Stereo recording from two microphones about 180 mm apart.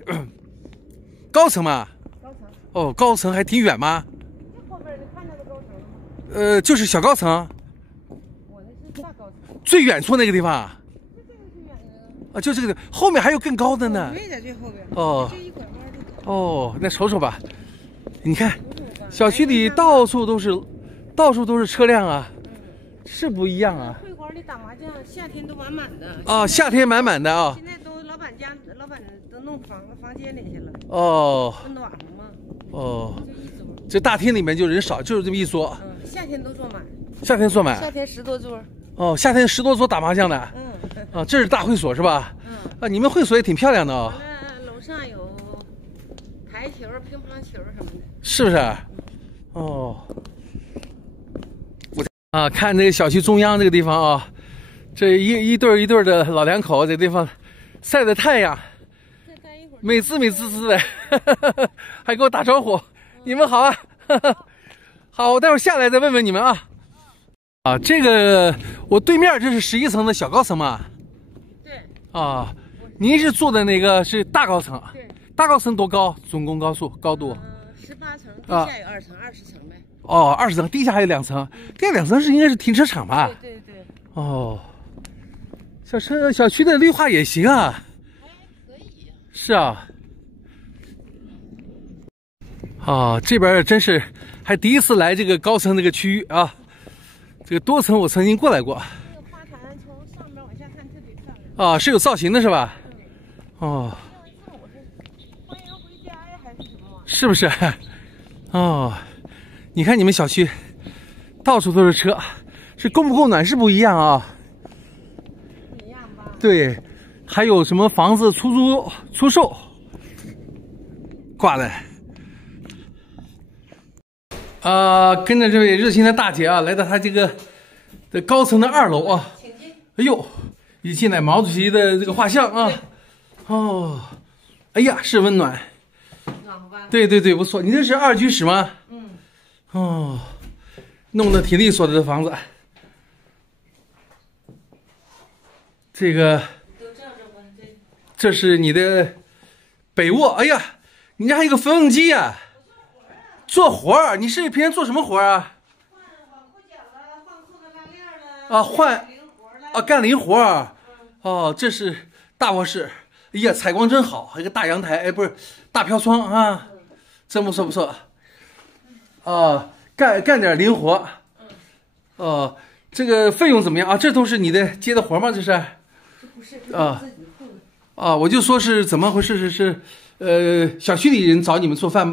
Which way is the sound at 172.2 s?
Centre (ahead or behind).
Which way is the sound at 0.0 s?
Centre (ahead or behind).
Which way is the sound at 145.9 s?
10° right (ahead or behind).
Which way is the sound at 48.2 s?
5° left (ahead or behind).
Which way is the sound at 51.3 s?
5° left (ahead or behind).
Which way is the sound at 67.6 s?
10° left (ahead or behind).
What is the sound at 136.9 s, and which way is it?
Speech, 5° left (ahead or behind).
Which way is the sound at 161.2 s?
Centre (ahead or behind).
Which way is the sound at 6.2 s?
Centre (ahead or behind).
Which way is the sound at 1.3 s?
Centre (ahead or behind).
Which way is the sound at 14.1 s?
60° right (ahead or behind).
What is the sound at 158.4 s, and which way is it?
Speech, centre (ahead or behind).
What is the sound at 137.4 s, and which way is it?
A man's voice, 10° right (ahead or behind).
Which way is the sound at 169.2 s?
20° right (ahead or behind).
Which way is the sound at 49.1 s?
5° right (ahead or behind).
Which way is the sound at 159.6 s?
5° left (ahead or behind).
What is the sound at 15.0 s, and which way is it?
Speech, centre (ahead or behind).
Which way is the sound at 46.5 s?
75° left (ahead or behind).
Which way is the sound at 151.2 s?
Centre (ahead or behind).